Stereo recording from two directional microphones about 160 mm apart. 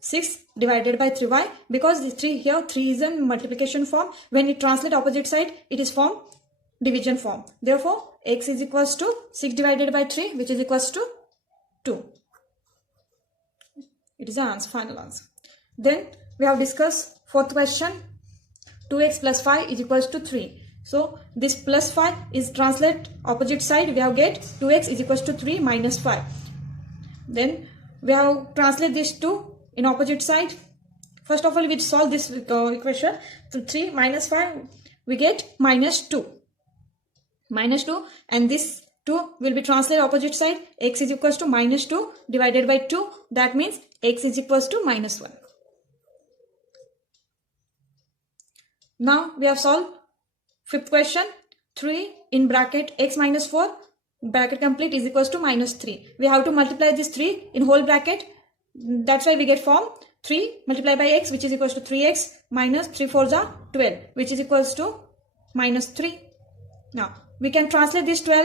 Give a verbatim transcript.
six divided by three. Why? Because this three here, three is in multiplication form. When you translate opposite side, it is form division form. Therefore, x is equals to six divided by three, which is equals to two. It is the answer, final answer. Then we have discussed fourth question. two x plus five is equals to three. So this plus five is translate opposite side. We have get two x is equals to three minus five. Then we have translate this two in opposite side. First of all, we solve this uh, equation. So three minus five, we get minus two. Minus two, and this two will be translated opposite side. X is equals to minus two divided by two. That means x is equals to minus one. Now we have solved fifth question. three in bracket x minus four bracket complete is equals to minus three. We have to multiply this three in whole bracket. That's why we get form three multiplied by x, which is equals to three x minus three fours are twelve, which is equals to minus three. Now we can translate this twelve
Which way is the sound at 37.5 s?
35° right (ahead or behind).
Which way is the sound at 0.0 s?
35° right (ahead or behind).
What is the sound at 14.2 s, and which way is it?
A woman's voice, 35° right (ahead or behind).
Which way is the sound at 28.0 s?
35° right (ahead or behind).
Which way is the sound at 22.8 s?
30° right (ahead or behind).